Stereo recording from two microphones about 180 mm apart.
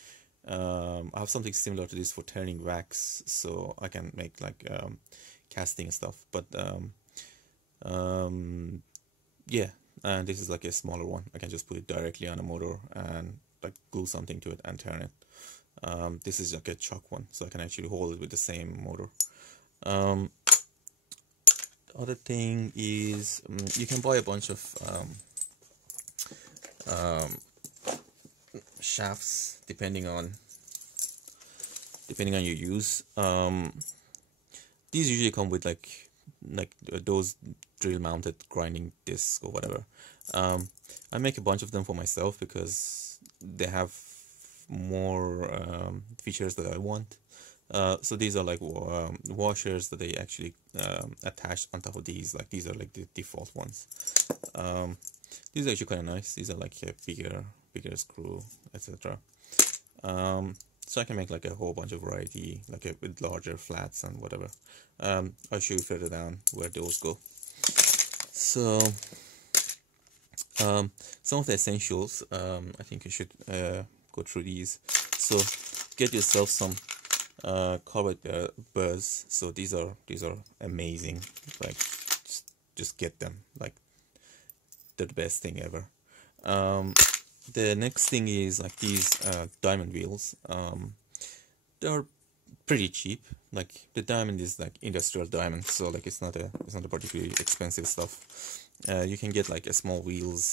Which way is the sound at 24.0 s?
65° right (ahead or behind).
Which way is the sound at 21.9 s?
50° right (ahead or behind).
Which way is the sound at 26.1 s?
65° right (ahead or behind).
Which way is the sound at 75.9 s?
50° right (ahead or behind).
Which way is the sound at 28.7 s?
65° right (ahead or behind).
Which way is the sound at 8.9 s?
50° right (ahead or behind).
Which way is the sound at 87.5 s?
50° right (ahead or behind).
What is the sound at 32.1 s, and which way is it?
Speech, 50° right (ahead or behind).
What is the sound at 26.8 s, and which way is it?
Speech, 70° right (ahead or behind).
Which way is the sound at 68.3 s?
55° right (ahead or behind).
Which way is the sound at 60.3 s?
50° right (ahead or behind).